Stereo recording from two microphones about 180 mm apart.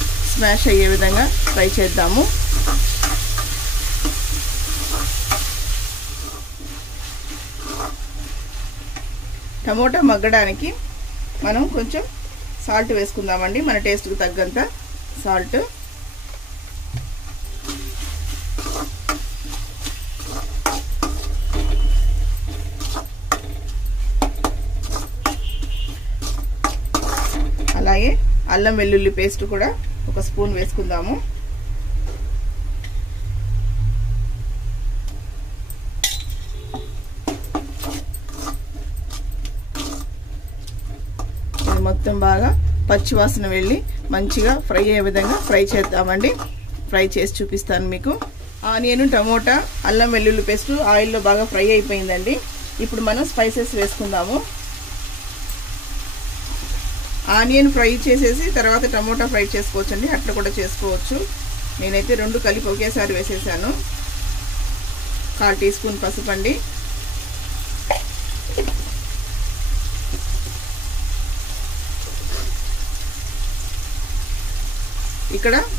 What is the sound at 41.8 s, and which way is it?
Speech, 55° left (ahead or behind).